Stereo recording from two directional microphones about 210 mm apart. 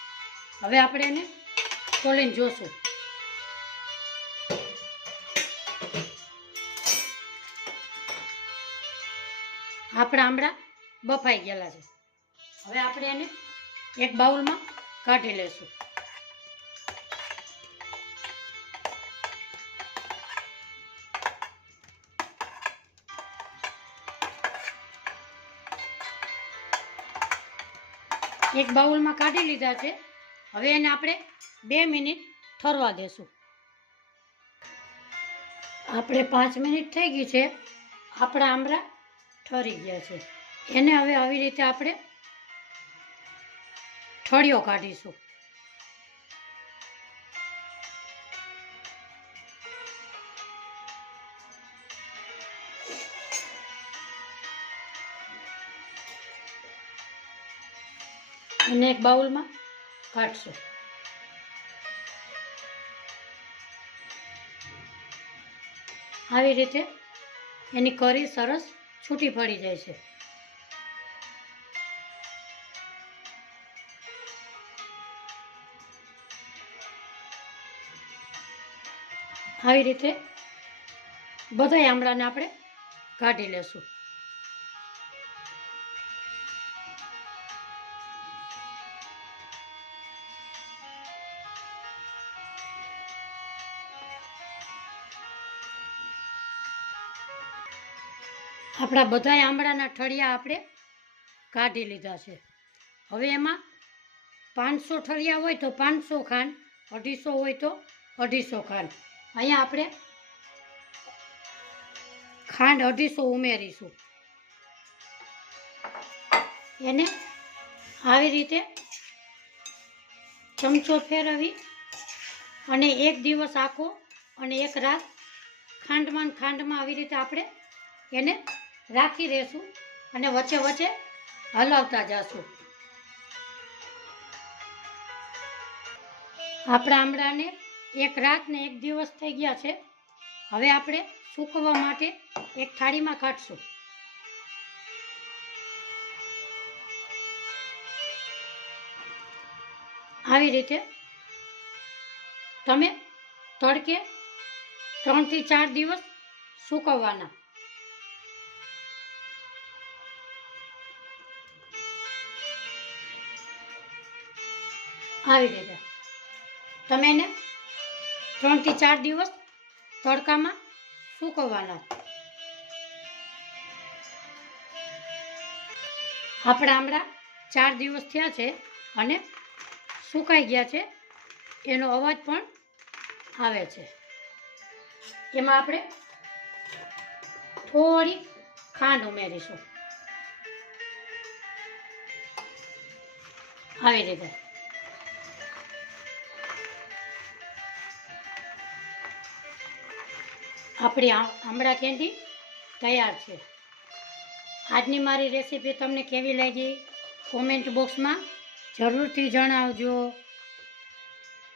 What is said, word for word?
હવે આપણે એને ખોલીને જોશું. આપણા આમળા બફાઈ ગયેલા છે. હવે આપણે એને એક બાઉલમાં કાઢી લેશું. એક બાઉલમાં કાઢી લીધા છે. હવે એને આપણે બે મિનિટ ઠરવા દેશું. આપણે પાંચ મિનિટ થઈ ગઈ છે. આપણા આમળા ઠરી ગયા છે. એને હવે આવી રીતે આપણે ઠળિયો કાઢીશું. એને એક બાઉલમાં કાઢશું. આવી રીતે એની કરી સરસ છૂટી પડી જાય છે. આવી રીતે બધા આમળાને આપણે કાઢી લેશું. આપણા બધા આમળાના ઠળિયા આપણે કાઢી લીધા છે. હવે એમાં પાંચસો ઠળિયા હોય તો પાંચસો ખાંડ, અઢીસો હોય તો અઢીસો ખાંડ. અહીંયા આપણે ખાંડ અઢીસો ઉમેરીશું. એને આવી રીતે ચમચો ફેરવી અને એક દિવસ આખો અને એક રાત ખાંડમાં ખાંડમાં આવી રીતે આપણે એને રાખી રહેશું અને વચ્ચે વચ્ચે હલાવતા જશું. આપણા આમળાને એક રાત ને એક દિવસ થઈ ગયા છે. હવે આપણે સૂકવવા માટે એક થાળીમાં કાઢશું. આવી રીતે તમે તડકે ત્રણથી ચાર દિવસ સૂકવવાના. આવી રીતે તમે એને ત્રણથી ચાર દિવસ તડકામાં સૂકવવાના. આપણા આમળા ચાર દિવસ થયા છે અને સુકાઈ ગયા છે. એનો અવાજ પણ આવે છે. એમાં આપણે થોડી ખાંડ ઉમેરીશું. આવી રીતે આપણી આમળા કેન્ડી તૈયાર છે. આજની મારી રેસીપી તમને કેવી લાગી કોમેન્ટ બોક્સમાં જરૂરથી જણાવજો.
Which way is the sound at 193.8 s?
60° left (ahead or behind).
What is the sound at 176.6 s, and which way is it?
Speech, 40° left (ahead or behind).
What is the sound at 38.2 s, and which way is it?
A woman's voice, 55° left (ahead or behind).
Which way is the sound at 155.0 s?
55° left (ahead or behind).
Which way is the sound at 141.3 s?
55° left (ahead or behind).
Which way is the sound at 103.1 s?
55° left (ahead or behind).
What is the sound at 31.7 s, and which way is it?
Speech, 30° left (ahead or behind).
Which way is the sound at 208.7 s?
35° left (ahead or behind).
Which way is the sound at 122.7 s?
55° left (ahead or behind).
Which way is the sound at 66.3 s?
55° left (ahead or behind).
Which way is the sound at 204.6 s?
55° left (ahead or behind).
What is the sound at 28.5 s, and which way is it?
A woman's voice, 55° left (ahead or behind).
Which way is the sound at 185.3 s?
60° left (ahead or behind).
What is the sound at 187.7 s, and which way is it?
Speech, 55° left (ahead or behind).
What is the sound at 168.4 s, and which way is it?
Speech, 50° left (ahead or behind).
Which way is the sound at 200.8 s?
55° left (ahead or behind).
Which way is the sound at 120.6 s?
55° left (ahead or behind).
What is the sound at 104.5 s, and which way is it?
A woman's voice, 45° left (ahead or behind).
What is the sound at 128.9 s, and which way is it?
Speech, 45° left (ahead or behind).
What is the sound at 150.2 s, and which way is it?
Speech, 55° left (ahead or behind).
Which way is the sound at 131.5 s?
40° left (ahead or behind).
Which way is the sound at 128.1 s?
40° left (ahead or behind).